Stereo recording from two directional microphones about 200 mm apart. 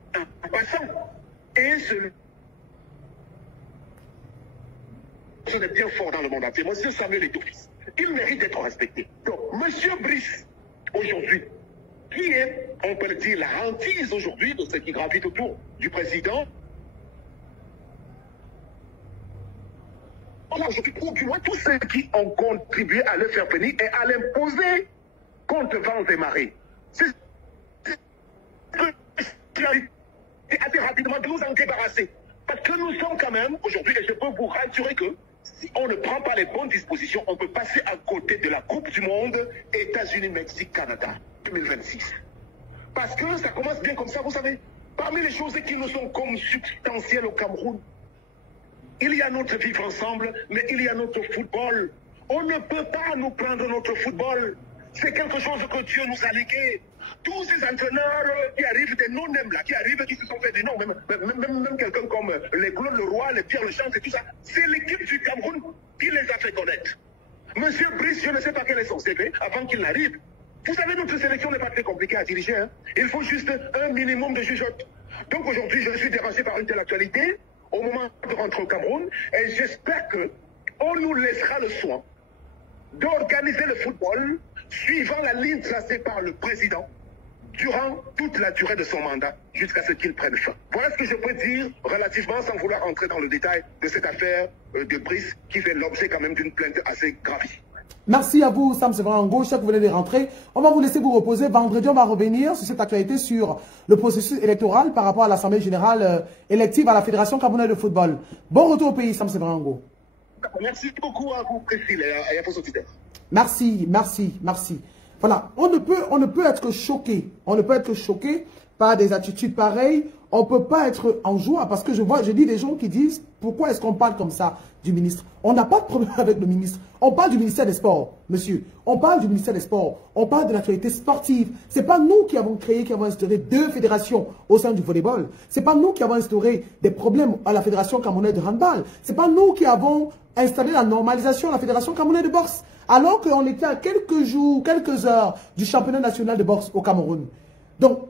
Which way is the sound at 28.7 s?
40° left (ahead or behind).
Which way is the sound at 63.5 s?
40° left (ahead or behind).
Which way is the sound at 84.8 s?
45° left (ahead or behind).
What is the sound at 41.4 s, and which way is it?
Speech, 20° right (ahead or behind).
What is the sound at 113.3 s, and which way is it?
Speech, 15° right (ahead or behind).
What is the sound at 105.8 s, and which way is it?
Speech, 15° right (ahead or behind).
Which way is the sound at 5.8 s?
30° left (ahead or behind).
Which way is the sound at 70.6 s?
40° left (ahead or behind).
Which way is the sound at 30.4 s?
35° left (ahead or behind).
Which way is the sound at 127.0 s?
15° right (ahead or behind).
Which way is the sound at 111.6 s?
40° left (ahead or behind).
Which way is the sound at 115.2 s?
20° right (ahead or behind).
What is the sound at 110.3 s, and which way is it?
A man's voice, 30° left (ahead or behind).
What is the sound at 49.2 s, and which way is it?
Speech, 35° left (ahead or behind).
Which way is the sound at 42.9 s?
25° left (ahead or behind).